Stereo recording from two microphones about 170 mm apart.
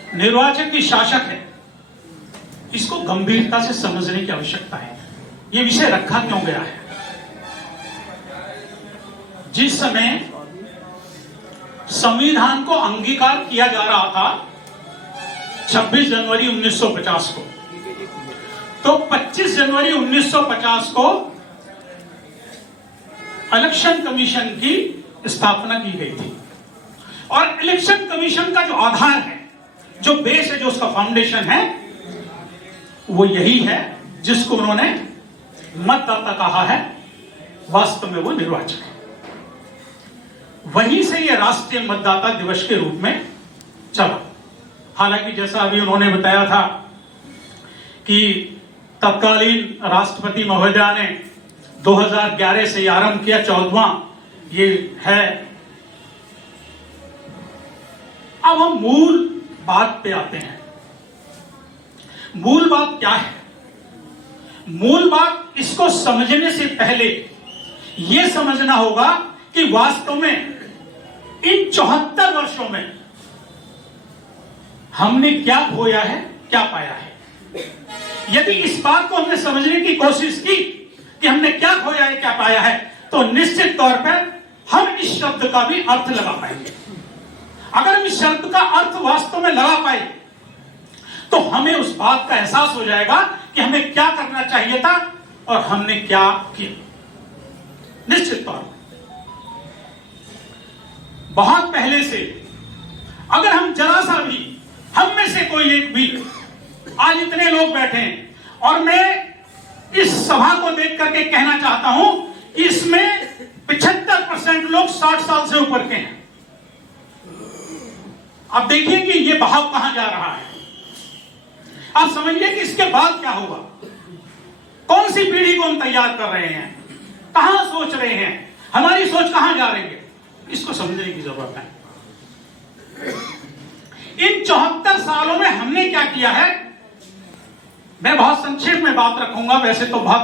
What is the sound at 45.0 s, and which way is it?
A man's voice, 20° left (ahead or behind).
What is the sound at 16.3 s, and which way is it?
A man's voice, 20° left (ahead or behind).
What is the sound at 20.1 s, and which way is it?
A man's voice, 20° left (ahead or behind).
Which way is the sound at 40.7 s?
20° left (ahead or behind).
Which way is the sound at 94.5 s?
20° left (ahead or behind).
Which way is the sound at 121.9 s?
20° left (ahead or behind).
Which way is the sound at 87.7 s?
20° left (ahead or behind).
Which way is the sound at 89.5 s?
Centre (ahead or behind).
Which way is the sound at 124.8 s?
15° left (ahead or behind).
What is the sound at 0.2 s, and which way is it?
A man's voice, 15° left (ahead or behind).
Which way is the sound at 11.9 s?
20° left (ahead or behind).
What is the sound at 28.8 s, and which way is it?
A man's voice, 20° left (ahead or behind).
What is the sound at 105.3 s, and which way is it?
A man's voice, 20° left (ahead or behind).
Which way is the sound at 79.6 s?
20° left (ahead or behind).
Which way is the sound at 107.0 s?
20° left (ahead or behind).